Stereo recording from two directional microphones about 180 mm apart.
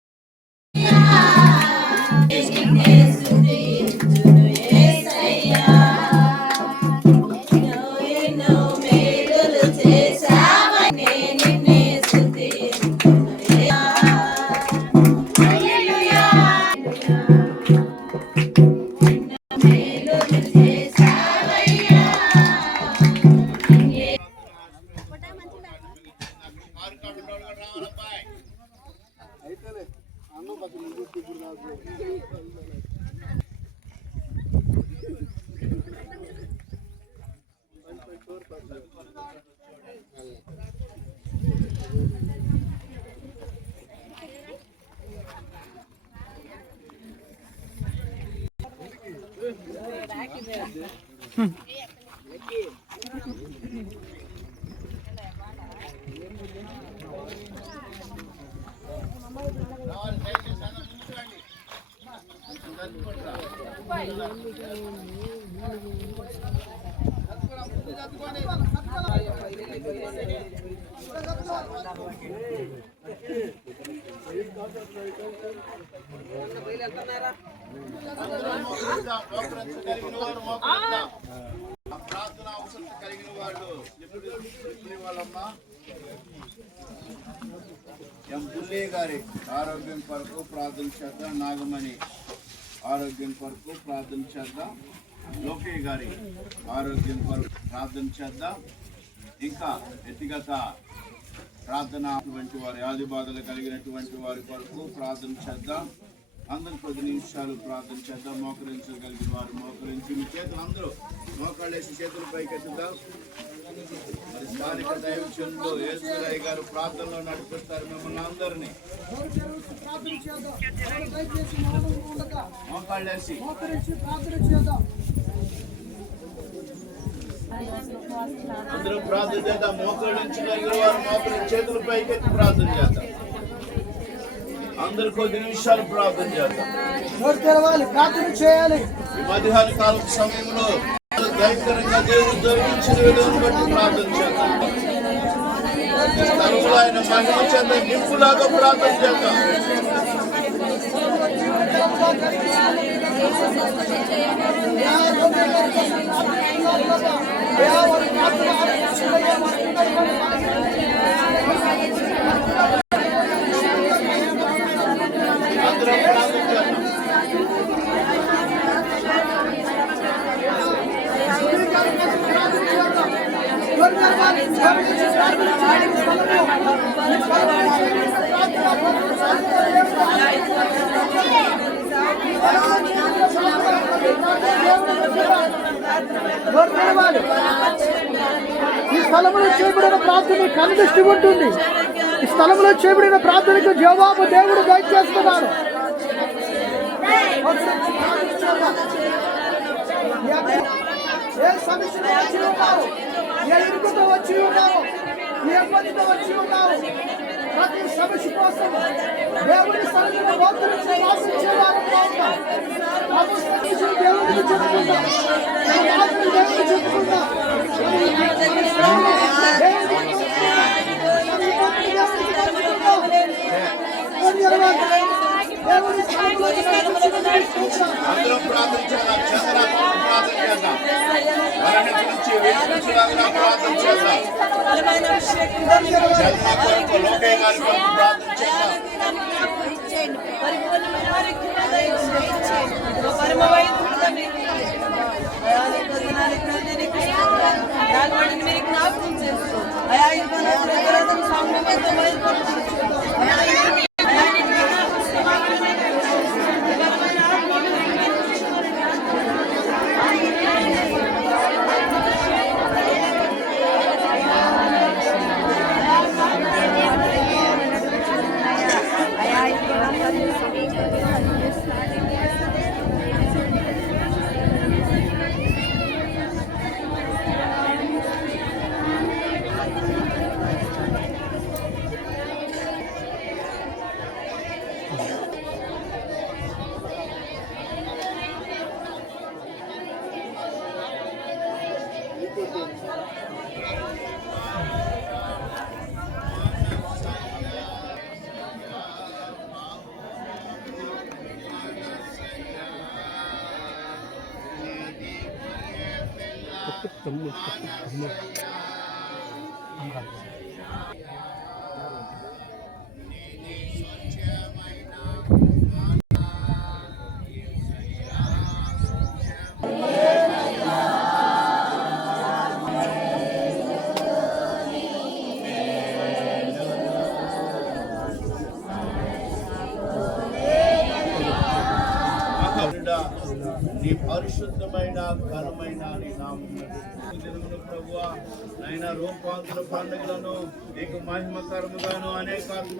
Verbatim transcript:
ప్రార్థన అవసరం కలిగిన వాళ్ళు ఎప్పుడు వాళ్ళమ్మా ఎం పుల్లయ్య గారి ఆరోగ్యం కొరకు ప్రార్థన చేద్దాం. నాగమణి ఆరోగ్యం కొరకు ప్రార్థన చేద్దాం. లోకయ్య గారి ఆరోగ్యం కొరకు ప్రార్థన చేద్దాం. ఇంకా వ్యక్తిగత ప్రార్థన అటువంటి వారి ఆది బాధలు కలిగినటువంటి వారి కొరకు ప్రార్థన చేద్దాం. అందరు పది నిమిషాలు ప్రార్థన చేద్దాం. మోకరించగలిగిన వారు మోకరించి మీ చేతులు అందరూ మోకాళ్ళేసి చేతులు పైకెత్తుదాం. మరి స్థానిక దైవజనులు యేసురాయ్ గారు ప్రార్థనలో నడిపిస్తారు మిమ్మల్ని అందరినీ. మోకాళ్ళేసి అందరూ ప్రార్థన చేద్దాం. మోకరించగలిగిన వారు మోకరించి చేతులు పైకెత్తి ప్రార్థన చేద్దాం. అందరు కొద్ది నిమిషాలు ప్రార్థన చేద్దాం. ప్రార్థన చేయాలి. ఈ మధ్యాహ్న కాలం సమయంలో భయంకరంగా దేవుడు జరిగించిన విధానం బట్టి ప్రార్థన చేద్దాం. స్థలంలో ఆయన మహిమ చేత నింపులాగా ప్రార్థన చేద్దాం. ఈ స్థలంలో చేయబడిన ప్రార్థన కనిదృష్టి ఉంటుంది. ఈ స్థలంలో చేయబడిన ప్రార్థనకు జవాబు దేవుడు దయచేస్తున్నాడు. ఏ సమస్యతో వచ్చి ఉన్నావు, ఏ ఇరుకుతో వచ్చి ఉన్నావు, ఏ ఇబ్బందితో వచ్చి ఉన్నావు, ప్రతి సమస్య కోసం దేవుడి సన్నిధిలో మోకరించి ప్రార్థించే వారంగా ఉంటాం. ప్రభు సమస్యను దేవుడికి చెప్పుకుంటాం, దేవుడికి చెప్పుకుంటాం. అందరం ప్రార్థించాలి. మరణ గురించి వేదించడానికి ప్రార్థన చేద్దాం. జన్మ కొరకు లోకే గారి కొరకు ప్రార్థన చేద్దాం. Temu, temu, angkat. నీ పరిశుద్ధమైన ఘనమైన నీ నామమును ప్రభువా నాయన రూపాంతర పండుగలను నీకు మహిమకరముగాను అనేక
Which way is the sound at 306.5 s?
40° left (ahead or behind).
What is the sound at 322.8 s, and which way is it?
Music, centre (ahead or behind).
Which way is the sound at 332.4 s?
5° left (ahead or behind).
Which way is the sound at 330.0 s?
Centre (ahead or behind).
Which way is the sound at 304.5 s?
55° left (ahead or behind).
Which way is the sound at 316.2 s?
65° left (ahead or behind).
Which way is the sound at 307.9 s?
70° left (ahead or behind).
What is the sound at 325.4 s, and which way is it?
Music, centre (ahead or behind).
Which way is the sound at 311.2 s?
60° left (ahead or behind).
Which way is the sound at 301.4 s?
70° left (ahead or behind).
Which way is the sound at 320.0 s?
Centre (ahead or behind).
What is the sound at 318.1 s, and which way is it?
Music, 70° left (ahead or behind).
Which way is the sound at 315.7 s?
65° left (ahead or behind).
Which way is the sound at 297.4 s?
30° left (ahead or behind).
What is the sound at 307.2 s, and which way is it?
Speech, 45° left (ahead or behind).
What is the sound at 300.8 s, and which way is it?
Chatter, 50° left (ahead or behind).